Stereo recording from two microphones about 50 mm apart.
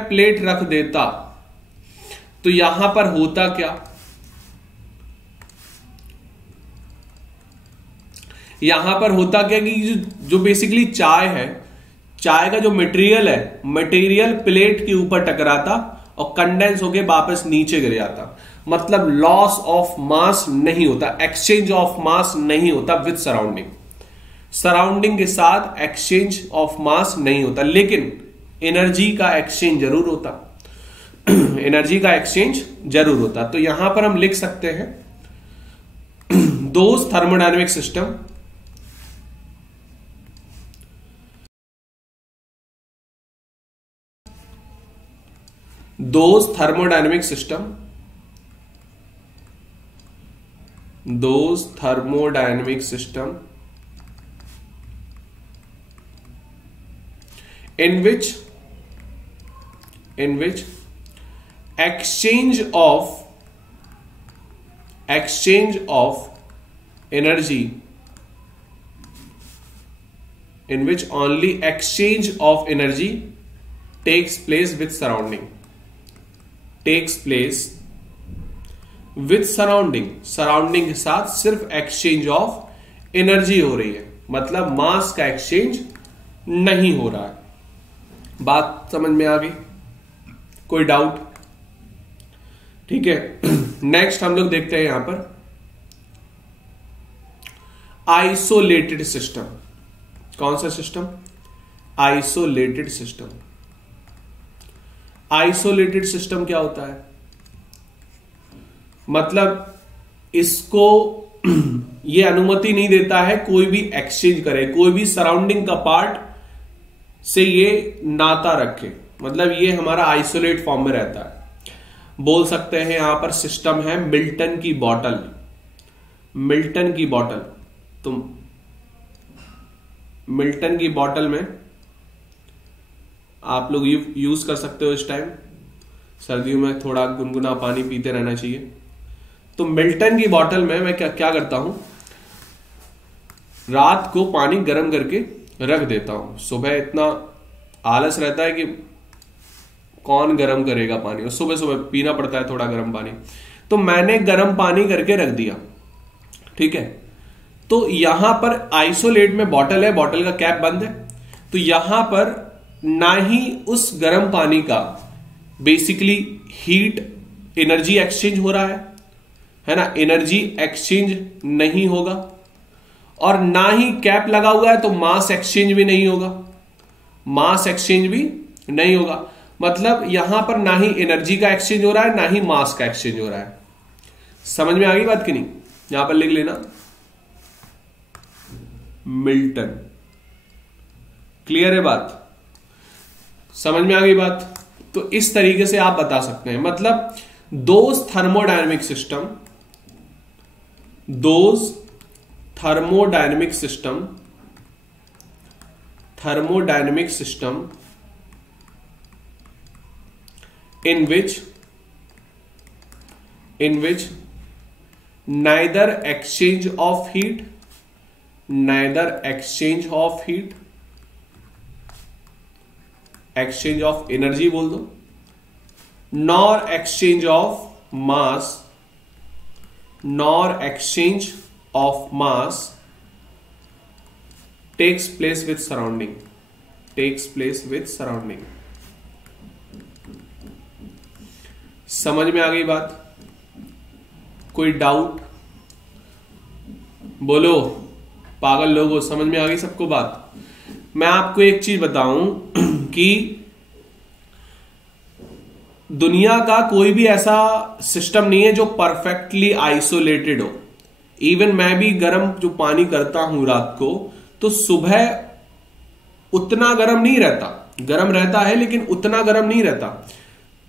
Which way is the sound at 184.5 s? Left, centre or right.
Centre.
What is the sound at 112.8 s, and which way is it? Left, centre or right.
Speech, centre.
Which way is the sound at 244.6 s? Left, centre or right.
Centre.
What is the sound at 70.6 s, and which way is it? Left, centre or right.
Speech, centre.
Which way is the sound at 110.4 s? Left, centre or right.
Centre.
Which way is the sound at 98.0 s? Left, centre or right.
Centre.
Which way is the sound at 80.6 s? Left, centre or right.
Centre.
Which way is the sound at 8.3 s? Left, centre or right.
Centre.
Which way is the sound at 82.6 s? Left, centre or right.
Centre.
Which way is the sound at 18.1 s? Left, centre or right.
Centre.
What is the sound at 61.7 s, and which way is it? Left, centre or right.
Speech, centre.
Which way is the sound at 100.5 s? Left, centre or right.
Centre.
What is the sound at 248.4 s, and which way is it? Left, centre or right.
Speech, centre.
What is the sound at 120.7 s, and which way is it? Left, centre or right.
Speech, left.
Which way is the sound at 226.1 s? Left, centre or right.
Centre.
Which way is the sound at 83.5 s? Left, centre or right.
Centre.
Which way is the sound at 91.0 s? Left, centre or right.
Centre.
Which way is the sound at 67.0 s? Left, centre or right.
Centre.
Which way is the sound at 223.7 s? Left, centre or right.
Centre.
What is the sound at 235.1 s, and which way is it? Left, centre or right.
Speech, centre.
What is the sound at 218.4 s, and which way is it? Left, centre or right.
Speech, centre.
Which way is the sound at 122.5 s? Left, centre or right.
Centre.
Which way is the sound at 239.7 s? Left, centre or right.
Left.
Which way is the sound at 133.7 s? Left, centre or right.
Centre.